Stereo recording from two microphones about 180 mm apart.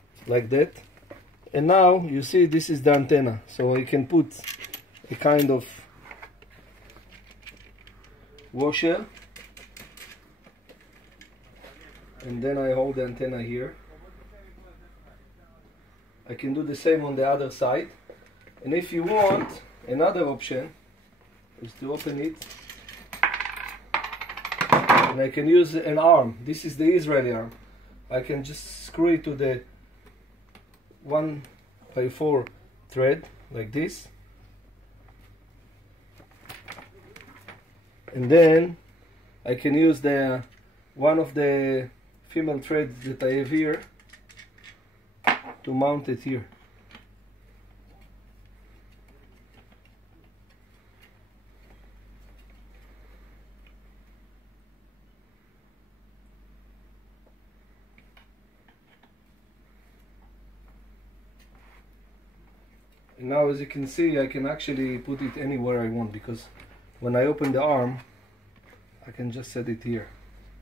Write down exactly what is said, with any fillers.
like that. And now you see this is the antenna, so you can put a kind of washer, and then I hold the antenna here. I can do the same on the other side, and if you want, another option is to open it, and I can use an arm. This is the Israeli arm. I can just screw it to the one by four thread like this, and then I can use the one of the female threads that I have here to mount it here. And now, as you can see, I can actually put it anywhere I want, because when I open the arm, I can just set it here.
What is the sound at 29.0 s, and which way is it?
Speech, 30° left (ahead or behind).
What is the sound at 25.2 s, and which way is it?
Speech, 30° left (ahead or behind).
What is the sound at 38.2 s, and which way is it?
Speech, 25° left (ahead or behind).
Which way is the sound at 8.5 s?
25° left (ahead or behind).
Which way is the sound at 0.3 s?
40° left (ahead or behind).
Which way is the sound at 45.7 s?
20° left (ahead or behind).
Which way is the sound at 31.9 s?
30° left (ahead or behind).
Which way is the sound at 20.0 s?
30° left (ahead or behind).